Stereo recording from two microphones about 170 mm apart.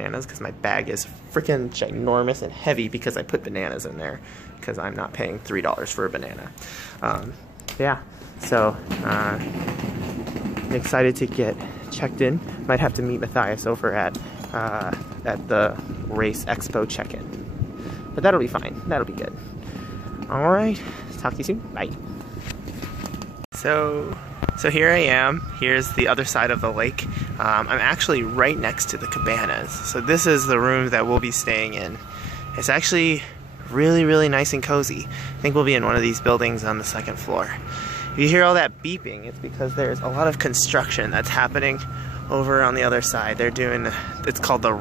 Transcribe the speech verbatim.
bananas because my bag is freaking ginormous and heavy because I put bananas in there because I'm not paying three dollars for a banana. Um, yeah, so uh, I'm excited to get checked in. Might have to meet Matthias over at uh, at the Race Expo check-in, but that'll be fine. That'll be good. All right, talk to you soon. Bye. So. So here I am. Here's the other side of the lake. Um, I'm actually right next to the cabanas. So this is the room that we'll be staying in. It's actually really, really nice and cozy. I think we'll be in one of these buildings on the second floor. If you hear all that beeping, it's because there's a lot of construction that's happening over on the other side. They're doing, it's called the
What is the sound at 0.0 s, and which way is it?
Speech, 5° left (ahead or behind).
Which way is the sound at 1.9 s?
30° right (ahead or behind).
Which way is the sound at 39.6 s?
20° left (ahead or behind).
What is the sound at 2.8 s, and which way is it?
Speech, 15° left (ahead or behind).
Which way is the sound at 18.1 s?
5° left (ahead or behind).